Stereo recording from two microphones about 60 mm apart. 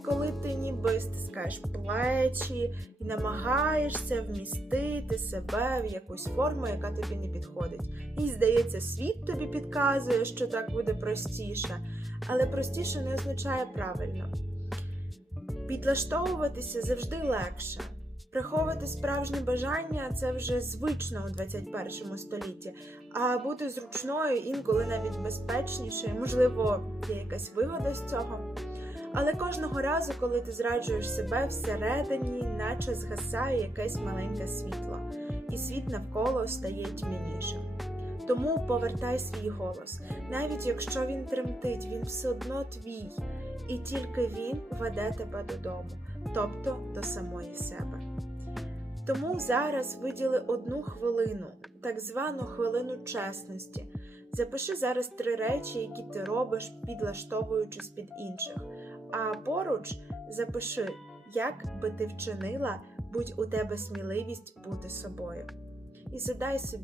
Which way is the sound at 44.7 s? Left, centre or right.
Right.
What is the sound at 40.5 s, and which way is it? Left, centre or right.
Speech, right.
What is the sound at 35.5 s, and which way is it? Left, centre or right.
Speech, right.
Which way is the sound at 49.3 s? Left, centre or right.
Right.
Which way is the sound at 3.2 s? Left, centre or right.
Right.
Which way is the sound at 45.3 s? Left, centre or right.
Right.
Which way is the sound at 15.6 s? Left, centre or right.
Right.